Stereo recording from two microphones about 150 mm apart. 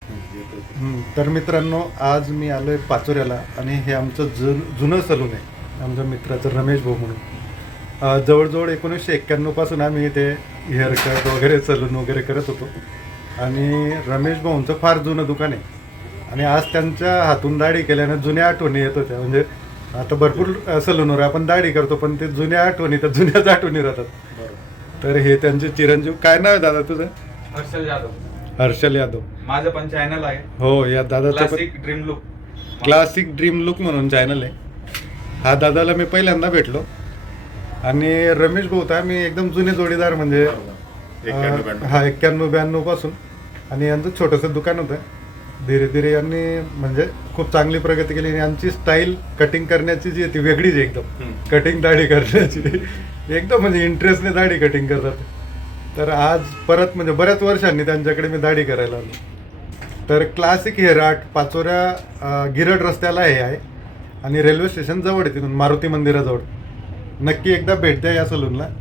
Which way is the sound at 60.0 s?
10° left (ahead or behind).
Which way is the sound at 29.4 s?
Centre (ahead or behind).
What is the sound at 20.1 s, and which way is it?
Speech, 10° left (ahead or behind).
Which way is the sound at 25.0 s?
20° left (ahead or behind).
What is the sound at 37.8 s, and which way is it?
A man's voice, 40° left (ahead or behind).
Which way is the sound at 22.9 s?
10° left (ahead or behind).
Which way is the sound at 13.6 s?
15° left (ahead or behind).